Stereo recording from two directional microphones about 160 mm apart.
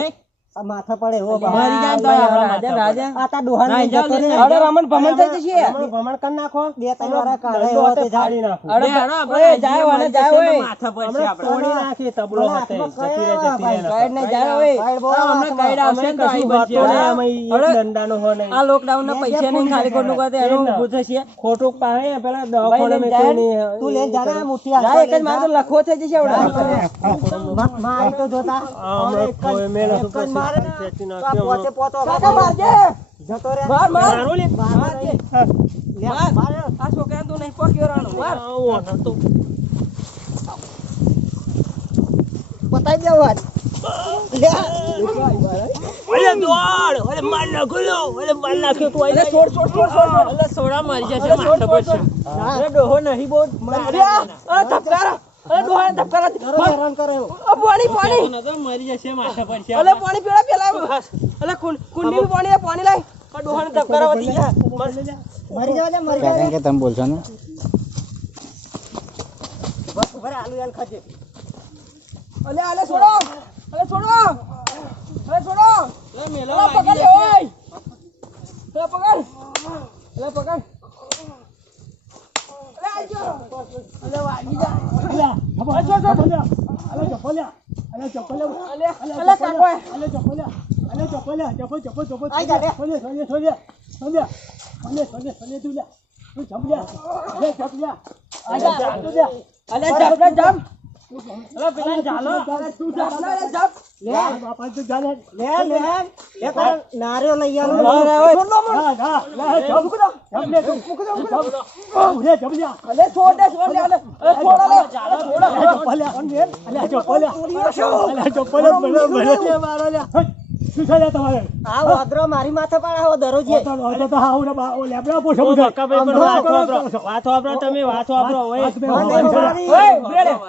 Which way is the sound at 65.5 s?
50° left (ahead or behind).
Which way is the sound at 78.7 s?
30° right (ahead or behind).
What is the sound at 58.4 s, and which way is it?
Speech, 45° left (ahead or behind).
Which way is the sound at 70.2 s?
10° left (ahead or behind).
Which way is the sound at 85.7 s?
5° right (ahead or behind).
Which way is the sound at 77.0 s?
35° right (ahead or behind).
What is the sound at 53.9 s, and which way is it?
Speech, 10° right (ahead or behind).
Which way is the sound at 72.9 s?
35° right (ahead or behind).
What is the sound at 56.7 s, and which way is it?
A man's voice, 35° left (ahead or behind).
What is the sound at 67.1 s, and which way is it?
Clip-clop, 15° right (ahead or behind).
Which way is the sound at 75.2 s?
25° right (ahead or behind).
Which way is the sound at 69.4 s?
Centre (ahead or behind).